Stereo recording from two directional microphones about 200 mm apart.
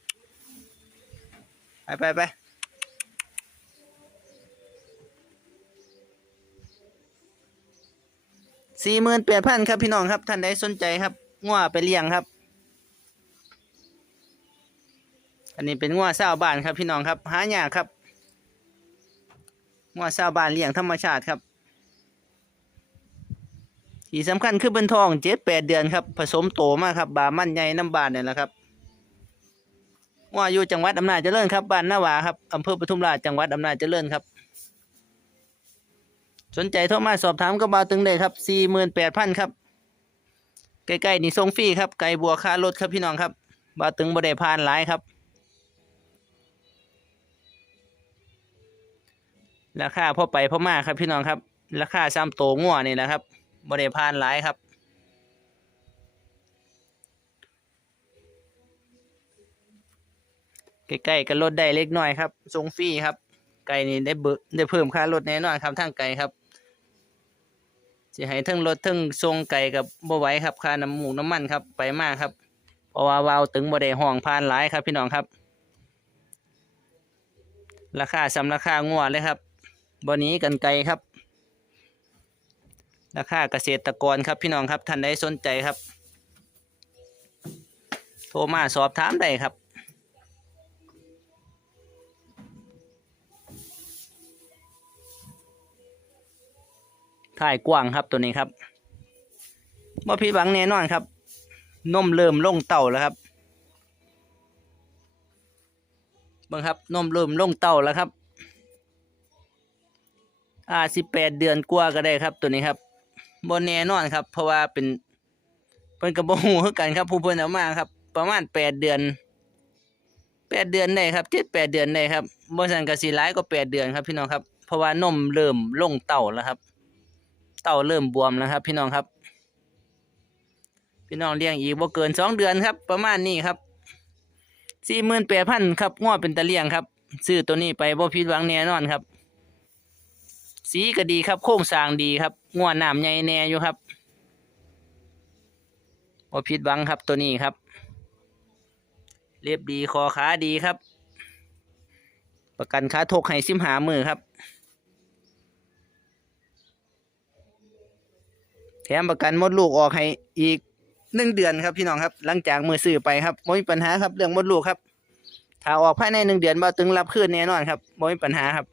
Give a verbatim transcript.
ไปไปไปสี่หมื่นแปดพันครับพี่น้องครับท่านใดสนใจครับงัวไปเลี้ยงครับอันนี้เป็นงัวชาวบ้านครับพี่น้องครับหายากครับงัวชาวบ้านเลี้ยงธรรมชาติครับที่สำคัญคือเป็นทองเจ็ดแปดเดือนครับผสมโตมากครับบามั่นใหญ่น้ำบานเนี่ยแหละครับงัวอยู่จังหวัดอำนาจเจริญครับบ้านนาหวาครับอำเภอปทุมราชจังหวัดอำนาจเจริญครับสนใจโทรมาสอบถามกับบ่าวตึงได้ครับสี่หมื่นแปดพันครับใกล้ๆนี่ส่งฟรีครับไก่บัวค่ารถครับพี่น้องครับบ่าวตึงบ่ได้ผ่านหลายครับราคาพอไปพอมาครับพี่น้องครับราคาซ้ำโตงัวนี่แหละครับบ่ได้ผ่านหลายครับใกล้ๆกันลดได้เล็กน้อยครับส่งฟรีครับไก่นี่ได้เบิได้เพิ่มค่ารถแน่นอนครับทางไก่ครับสิให้ทั้งรถทั้งส่งไก่กับบ่ไหวครับค่าน้ำหมูน้ำมันครับไปมากครับเพราะว่าวาวตึงบ่ได้ห้องผ่านหลายครับพี่น้องครับราคาซ้ำราคางัวเลยครับบ่หนีกันไกลครับราคาเกษตรกรครับพี่น้องครับท่านใดสนใจครับโทรมาสอบถามได้ครับถ่ายกว้างครับตัวนี้ครับบ่ผิดหวังแน่นอนครับนมเริ่มลงเต่าแล้วครับเบิ่งครับนมเริ่มลงเต่าแล้วครับอ่าสิบแปดเดือนกว่าก็ได้ครับตัวนี้ครับบ่แน่นอนครับเพราะว่าเป็นเพิ่นก็บ่ฮู้คือกันครับผู้เพิ่นเอามาครับประมาณแปดเดือนแปดเดือนได้ครับเจ็ด แปดเดือนได้ครับบ่ซั่นก็สิหลายกว่าแปดเดือนครับพี่น้องครับเพราะว่านมเริ่มลงเต่าแล้วครับเต่าเริ่มบวมแล้วครับพี่น้องครับพี่น้องเลี้ยงอีกบ่เกินสองเดือนครับประมาณนี้ครับ สี่หมื่นแปดพัน ครับง้อเป็นตะเลี้ยงครับซื้อตัวนี้ไปบ่ผิดหวังแน่นอนครับสีก็ดีครับโครงสร้างดีครับง้อน้ำใหญ่แน่อยู่ครับบ่ผิดหวังครับตัวนี้ครับเรียบดีคอขาดีครับประกันขาทกให้สิบห้ามื้อครับแถมประกันมดลูกออกให้อีกหนึ่งเดือนครับพี่น้องครับหลังจากมือซื้อไปครับไม่มีปัญหาครับเรื่องมดลูกครับถ้าออกภายในหนึ่งเดือนบ่าวตึงรับคืนแน่นอนครับไม่มีปัญหาครับ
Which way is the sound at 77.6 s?
5° right (ahead or behind).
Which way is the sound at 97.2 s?
15° right (ahead or behind).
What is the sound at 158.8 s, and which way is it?
Speech, 10° right (ahead or behind).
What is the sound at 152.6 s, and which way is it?
Speech, 20° right (ahead or behind).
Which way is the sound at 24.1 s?
5° right (ahead or behind).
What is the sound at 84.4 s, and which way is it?
Speech, centre (ahead or behind).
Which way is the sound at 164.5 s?
5° right (ahead or behind).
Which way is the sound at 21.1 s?
10° right (ahead or behind).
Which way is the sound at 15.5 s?
5° right (ahead or behind).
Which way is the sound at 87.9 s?
Centre (ahead or behind).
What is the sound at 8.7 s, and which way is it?
Speech, 15° right (ahead or behind).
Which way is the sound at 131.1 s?
5° right (ahead or behind).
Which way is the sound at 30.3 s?
Centre (ahead or behind).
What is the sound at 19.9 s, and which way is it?
Speech, centre (ahead or behind).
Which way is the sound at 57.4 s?
5° right (ahead or behind).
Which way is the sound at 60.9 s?
5° right (ahead or behind).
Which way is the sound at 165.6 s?
10° right (ahead or behind).